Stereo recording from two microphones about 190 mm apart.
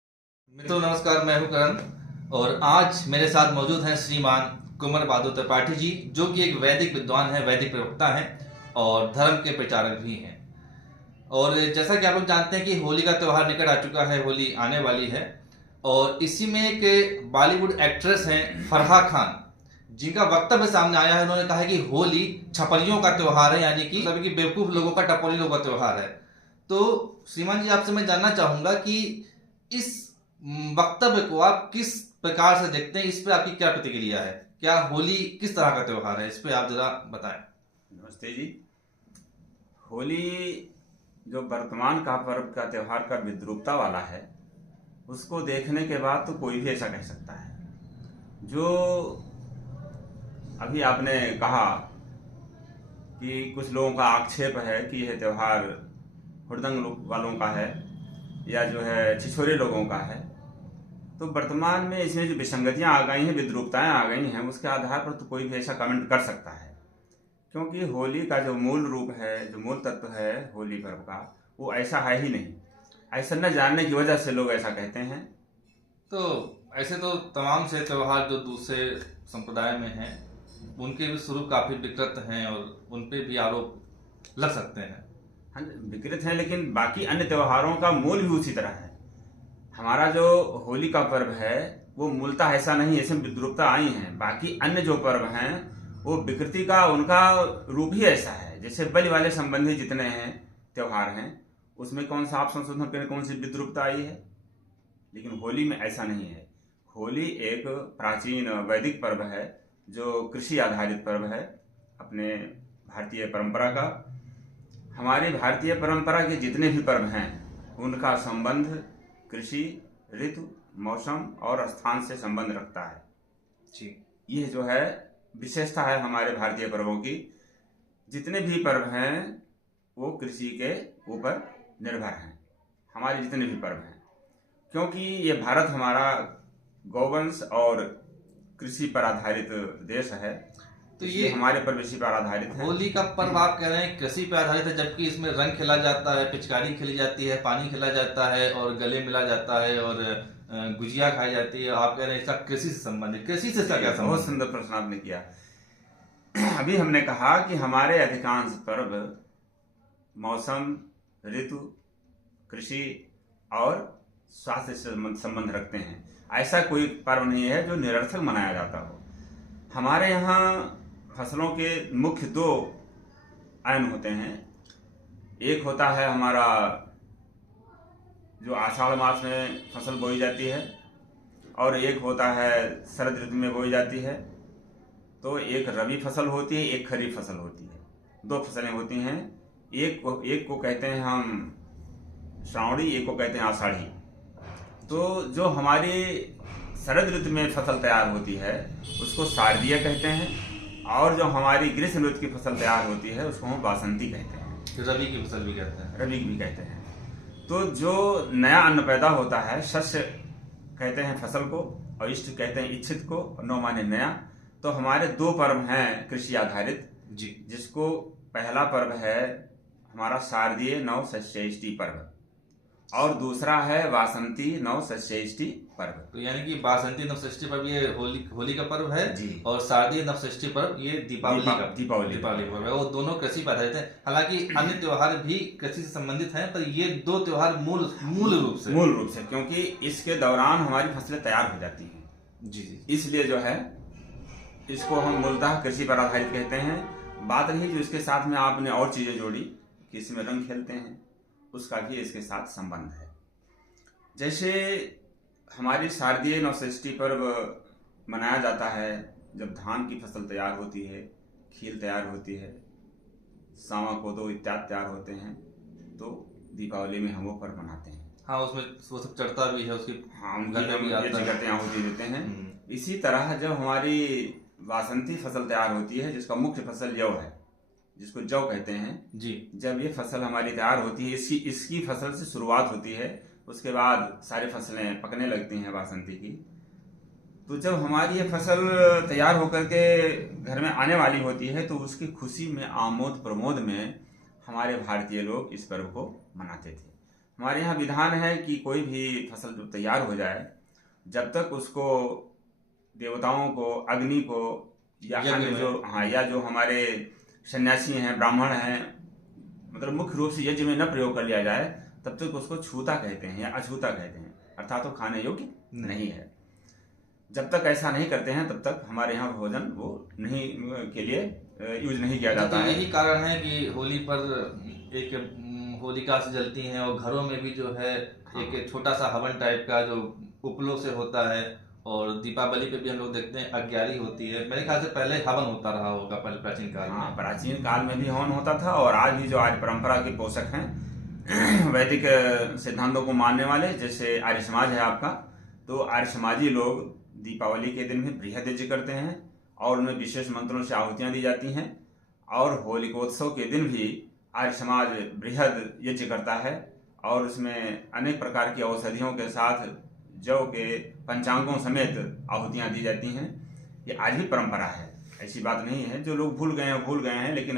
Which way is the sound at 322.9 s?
15° right (ahead or behind).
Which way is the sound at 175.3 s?
15° left (ahead or behind).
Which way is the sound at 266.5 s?
15° left (ahead or behind).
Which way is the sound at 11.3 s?
20° right (ahead or behind).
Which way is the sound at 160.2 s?
15° left (ahead or behind).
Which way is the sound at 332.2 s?
20° right (ahead or behind).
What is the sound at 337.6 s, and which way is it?
Speech, 10° left (ahead or behind).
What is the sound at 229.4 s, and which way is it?
Speech, 20° right (ahead or behind).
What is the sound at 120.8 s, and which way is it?
A man's voice, 15° left (ahead or behind).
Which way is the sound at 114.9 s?
15° left (ahead or behind).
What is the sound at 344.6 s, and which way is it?
A man's voice, 15° left (ahead or behind).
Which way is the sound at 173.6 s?
15° left (ahead or behind).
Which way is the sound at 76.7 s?
20° right (ahead or behind).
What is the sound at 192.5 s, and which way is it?
A man's voice, 15° left (ahead or behind).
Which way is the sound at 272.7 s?
15° left (ahead or behind).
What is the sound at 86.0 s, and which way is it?
A man's voice, 15° left (ahead or behind).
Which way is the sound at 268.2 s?
20° right (ahead or behind).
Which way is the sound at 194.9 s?
15° left (ahead or behind).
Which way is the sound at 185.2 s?
15° left (ahead or behind).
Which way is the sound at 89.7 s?
15° left (ahead or behind).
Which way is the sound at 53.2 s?
15° left (ahead or behind).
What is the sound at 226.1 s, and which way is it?
Speech, 20° right (ahead or behind).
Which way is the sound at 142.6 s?
20° right (ahead or behind).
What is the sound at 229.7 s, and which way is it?
A man's voice, 20° right (ahead or behind).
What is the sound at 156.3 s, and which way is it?
Speech, 15° left (ahead or behind).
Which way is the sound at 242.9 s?
15° left (ahead or behind).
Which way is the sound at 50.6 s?
15° left (ahead or behind).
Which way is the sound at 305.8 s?
15° left (ahead or behind).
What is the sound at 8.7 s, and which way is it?
A man's voice, 20° right (ahead or behind).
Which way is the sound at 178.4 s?
15° left (ahead or behind).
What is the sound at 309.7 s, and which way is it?
Speech, 15° left (ahead or behind).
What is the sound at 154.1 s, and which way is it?
Speech, 15° left (ahead or behind).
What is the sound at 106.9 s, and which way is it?
Speech, 15° left (ahead or behind).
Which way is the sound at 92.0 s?
15° left (ahead or behind).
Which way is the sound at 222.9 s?
15° left (ahead or behind).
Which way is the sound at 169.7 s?
15° left (ahead or behind).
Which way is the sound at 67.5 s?
15° left (ahead or behind).